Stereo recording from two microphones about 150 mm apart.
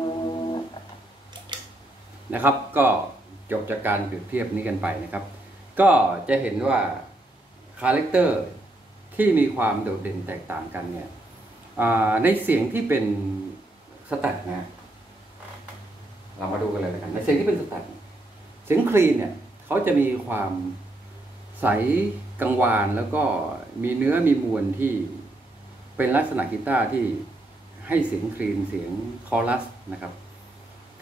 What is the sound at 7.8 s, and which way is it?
Speech, 10° right (ahead or behind).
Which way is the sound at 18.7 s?
15° right (ahead or behind).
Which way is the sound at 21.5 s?
10° right (ahead or behind).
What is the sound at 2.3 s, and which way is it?
Speech, 15° right (ahead or behind).